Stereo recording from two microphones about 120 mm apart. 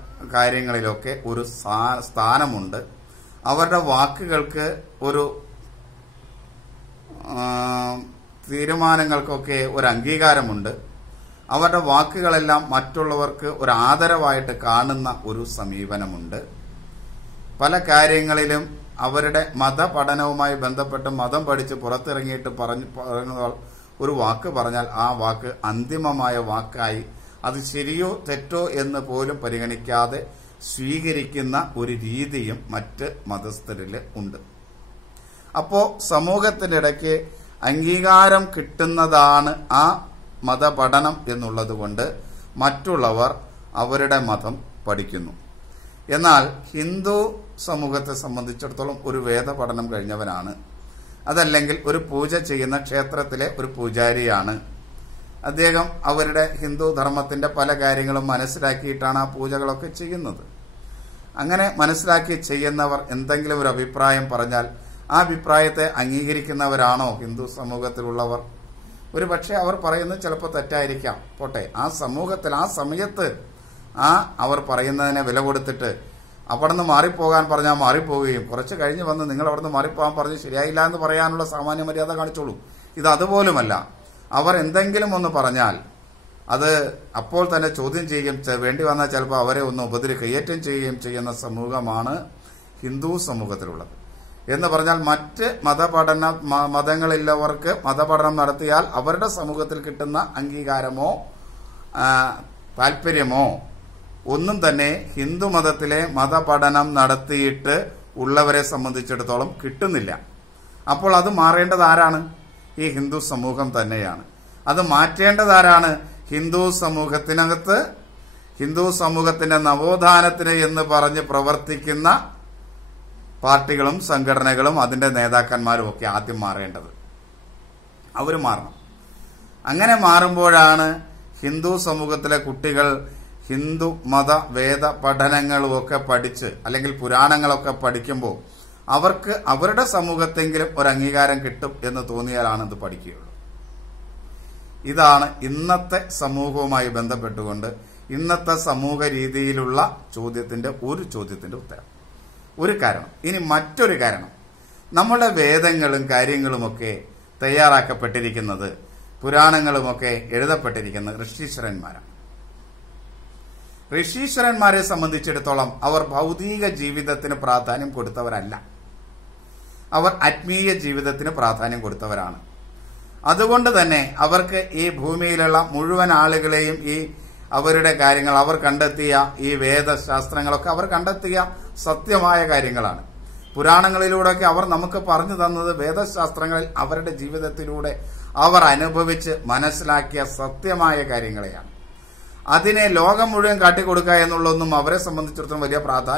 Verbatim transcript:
കാര്യങ്ങളിലൊക്കെ ഒരു സ്ഥാനമുണ്ട്. അവരുടെ വാക്കുകൾക്ക് ഒരു തീരുമാനങ്ങൾക്കൊക്കെ ഒരു അംഗീകാരമുണ്ട്. അവരുടെ വാക്കുകളെല്ലാം മറ്റുള്ളവർക്ക് ഒരു ആദരവായിട്ട് കാണുന്ന ഒരു സമീപനമുണ്ട്. പല കാര്യങ്ങളിലും അവരുടെ മതപഠനവുമായി ബന്ധപ്പെട്ട് മതം പഠിച്ച് പുറത്തിറങ്ങിയിട്ട് പറഞ്ഞു ഒരു വാക്ക് പറഞ്ഞാൽ ആ വാക്ക് അന്തിമമായ വാക്കായി അത് ശരിയോ തെറ്റോ എന്ന് പോലും പരിഗണിക്കാതെ സ്വീകരിക്കുന്ന ഒരു രീതിയും മറ്റ് മതസ്ഥരിൽ ഉണ്ട്. അപ്പോ സമൂഹത്തിനിടയ്ക്ക് അംഗീകാരം കിട്ടുന്നതാണ് ആ മതപഠനം എന്നുള്ളത് കൊണ്ട് മറ്റുള്ളവർ അവരുടെ മതം പഠിക്കുന്നു. എന്നാൽ ഹിന്ദു സമൂഹത്തെ സംബന്ധിച്ചിടത്തോളം ഒരു വേദ പഠനം കഴിഞ്ഞവനാണ്, അതല്ലെങ്കിൽ ഒരു പൂജ ചെയ്യുന്ന ക്ഷേത്രത്തിലെ ഒരു പൂജാരിയാണ്. അദ്ദേഹം അവരുടെ ഹിന്ദു ധർമ്മത്തിന്റെ പല കാര്യങ്ങളും മനസ്സിലാക്കിയിട്ടാണ് ആ പൂജകളൊക്കെ ചെയ്യുന്നത്. അങ്ങനെ മനസ്സിലാക്കി ചെയ്യുന്നവർ എന്തെങ്കിലും ഒരു അഭിപ്രായം പറഞ്ഞാൽ ആ അഭിപ്രായത്തെ അംഗീകരിക്കുന്നവരാണോ ഹിന്ദു സമൂഹത്തിലുള്ളവർ? ഒരു പക്ഷേ അവർ പറയുന്നത് ചിലപ്പോൾ തെറ്റായിരിക്കാം, പോട്ടെ. ആ സമൂഹത്തിൽ ആ സമയത്ത് ആ അവർ പറയുന്നതിനെ വില കൊടുത്തിട്ട് അവിടെ നിന്ന് മാറിപ്പോകാൻ പറഞ്ഞാൽ മാറിപ്പോവുകയും കുറച്ച് കഴിഞ്ഞ് വന്ന് നിങ്ങൾ അവിടെ നിന്ന് മാറിപ്പോകാൻ പറഞ്ഞ് ശരിയായില്ല എന്ന് പറയാനുള്ള സാമാന്യ മര്യാദ കാണിച്ചോളൂ. ഇത് അതുപോലുമല്ല. അവർ എന്തെങ്കിലും ഒന്ന് പറഞ്ഞാൽ അത് അപ്പോൾ തന്നെ ചോദ്യം ചെയ്യുകയും വേണ്ടി വന്നാൽ ചിലപ്പോൾ അവരെ ഒന്ന് ഉപദ്രവ കയ്യേറ്റം ചെയ്യുകയും ചെയ്യുന്ന സമൂഹമാണ് ഹിന്ദു സമൂഹത്തിലുള്ളത്. എന്ന് പറഞ്ഞാൽ മറ്റ് മതപഠന മതങ്ങളിലുള്ളവർക്ക് മതപഠനം നടത്തിയാൽ അവരുടെ സമൂഹത്തിൽ കിട്ടുന്ന അംഗീകാരമോ താല്പര്യമോ ഒന്നും തന്നെ ഹിന്ദു മതത്തിലെ മതപഠനം നടത്തിയിട്ട് ഉള്ളവരെ സംബന്ധിച്ചിടത്തോളം കിട്ടുന്നില്ല. അപ്പോൾ അത് മാറേണ്ടത് ആരാണ്? ഈ ഹിന്ദു സമൂഹം തന്നെയാണ്. അത് മാറ്റേണ്ടതാരാണ്? ഹിന്ദു സമൂഹത്തിനകത്ത് ഹിന്ദു സമൂഹത്തിന്റെ നവോത്ഥാനത്തിന് എന്ന് പറഞ്ഞ് പ്രവർത്തിക്കുന്ന പാർട്ടികളും സംഘടനകളും അതിന്റെ നേതാക്കന്മാരും ഒക്കെ ആദ്യം മാറേണ്ടത്. അവർ മാറണം. അങ്ങനെ മാറുമ്പോഴാണ് ഹിന്ദു സമൂഹത്തിലെ കുട്ടികൾ ഹിന്ദു മത വേദ പഠനങ്ങളും ഒക്കെ പഠിച്ച് അല്ലെങ്കിൽ പുരാണങ്ങളൊക്കെ പഠിക്കുമ്പോൾ അവർക്ക് അവരുടെ സമൂഹത്തെങ്കിലും ഒരു അംഗീകാരം കിട്ടും എന്ന് തോന്നിയാലാണ് ഇത് പഠിക്കുകയുള്ളൂ. ഇതാണ് ഇന്നത്തെ സമൂഹവുമായി ബന്ധപ്പെട്ടുകൊണ്ട് ഇന്നത്തെ സമൂഹ രീതിയിലുള്ള ചോദ്യത്തിന്റെ ഒരു ചോദ്യത്തിന്റെ ഉത്തരം. ഒരു കാരണം. ഇനി മറ്റൊരു കാരണം, നമ്മുടെ വേദങ്ങളും കാര്യങ്ങളുമൊക്കെ തയ്യാറാക്കപ്പെട്ടിരിക്കുന്നത്, പുരാണങ്ങളുമൊക്കെ എഴുതപ്പെട്ടിരിക്കുന്നത് ഋഷീശ്വരന്മാരാണ്. ഋഷീശ്വരന്മാരെ സംബന്ധിച്ചിടത്തോളം അവർ ഭൗതിക ജീവിതത്തിന് പ്രാധാന്യം കൊടുത്തവരല്ല, അവർ ആത്മീയ ജീവിതത്തിന് പ്രാധാന്യം കൊടുത്തവരാണ്. അതുകൊണ്ട് തന്നെ അവർക്ക് ഈ ഭൂമിയിലുള്ള മുഴുവൻ ആളുകളെയും ഈ അവരുടെ കാര്യങ്ങൾ അവർ കണ്ടെത്തിയ ഈ വേദശാസ്ത്രങ്ങളൊക്കെ അവർ കണ്ടെത്തിയ സത്യമായ കാര്യങ്ങളാണ്. പുരാണങ്ങളിലൂടെയൊക്കെ അവർ നമുക്ക് പറഞ്ഞു തന്നത് വേദശാസ്ത്രങ്ങളിൽ അവരുടെ ജീവിതത്തിലൂടെ അവർ അനുഭവിച്ച് മനസ്സിലാക്കിയ സത്യമായ കാര്യങ്ങളെയാണ്. അതിനെ ലോകം മുഴുവൻ കാട്ടിക്കൊടുക്കുക എന്നുള്ളതൊന്നും അവരെ സംബന്ധിച്ചിടത്തോളം വലിയ പ്രാധാന്യം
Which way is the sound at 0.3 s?
25° right (ahead or behind).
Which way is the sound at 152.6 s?
25° right (ahead or behind).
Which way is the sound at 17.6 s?
25° right (ahead or behind).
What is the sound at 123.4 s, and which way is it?
A man's voice, 25° right (ahead or behind).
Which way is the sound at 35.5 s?
25° right (ahead or behind).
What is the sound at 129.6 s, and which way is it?
A man's voice, 25° right (ahead or behind).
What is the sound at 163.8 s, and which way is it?
A man's voice, 25° right (ahead or behind).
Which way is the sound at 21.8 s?
25° right (ahead or behind).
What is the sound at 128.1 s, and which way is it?
A man's voice, 25° right (ahead or behind).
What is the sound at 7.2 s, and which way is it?
A man's voice, 25° right (ahead or behind).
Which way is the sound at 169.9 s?
25° right (ahead or behind).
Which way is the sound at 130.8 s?
25° right (ahead or behind).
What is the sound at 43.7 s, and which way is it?
A man's voice, 30° right (ahead or behind).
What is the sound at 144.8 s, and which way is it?
A man's voice, 25° right (ahead or behind).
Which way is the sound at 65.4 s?
25° right (ahead or behind).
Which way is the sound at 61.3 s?
30° right (ahead or behind).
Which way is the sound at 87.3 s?
25° right (ahead or behind).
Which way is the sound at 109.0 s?
25° right (ahead or behind).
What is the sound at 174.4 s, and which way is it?
Speech, 25° right (ahead or behind).